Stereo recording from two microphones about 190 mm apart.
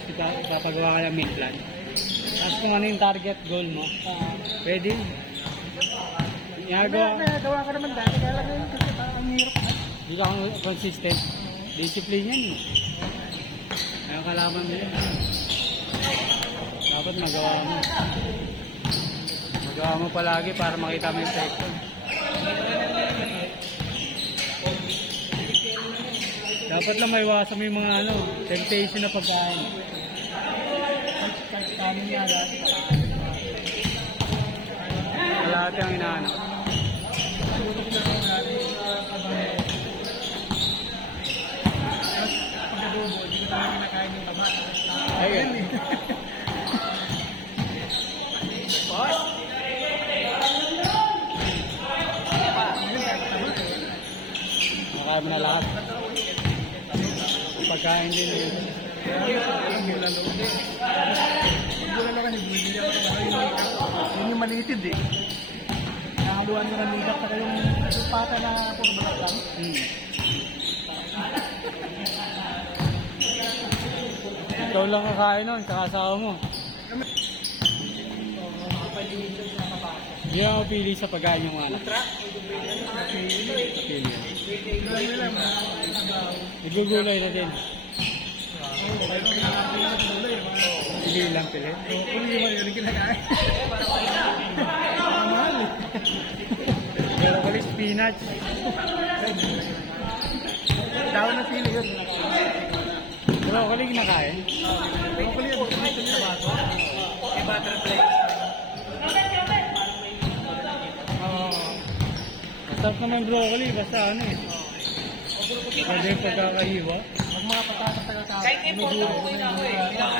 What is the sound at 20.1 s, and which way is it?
Speech, 10° left (ahead or behind).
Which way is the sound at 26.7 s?
50° right (ahead or behind).